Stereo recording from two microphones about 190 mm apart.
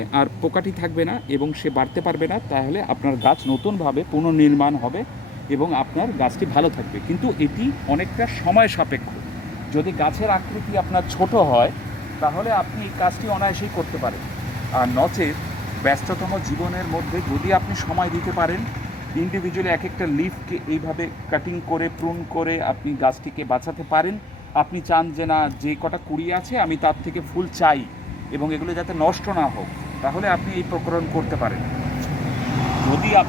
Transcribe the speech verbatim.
আর পোকাটি থাকবে না এবং সে বাড়তে পারবে না, তাহলে আপনার গাছ নতুনভাবে পুনর্নির্মাণ হবে এবং আপনার গাছটি ভালো থাকবে। কিন্তু এটি অনেকটা সময় সাপেক্ষ। যদি গাছের আকৃতি আপনার ছোট হয় তাহলে আপনি এই কাজটি অনায়াসেই করতে পারেন। আর নচেত ব্যস্ততম জীবনের মধ্যে যদি আপনি সময় দিতে পারেন, ইন্ডিভিজুয়ালি এক একটা লিফকে এইভাবে কাটিং করে প্রুন করে আপনি গাছটিকে বাঁচাতে পারেন। আপনি চান যে না, যে কটা কুড়ি আছে আমি তার থেকে ফুল চাই এবং এগুলো যাতে নষ্ট না হোক, তাহলে আপনি এই প্রকরণ করতে পারেন। যদি আপনি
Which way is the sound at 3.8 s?
30° left (ahead or behind).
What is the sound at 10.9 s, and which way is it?
Speech, 20° left (ahead or behind).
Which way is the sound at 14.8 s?
20° left (ahead or behind).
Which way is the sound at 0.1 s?
55° left (ahead or behind).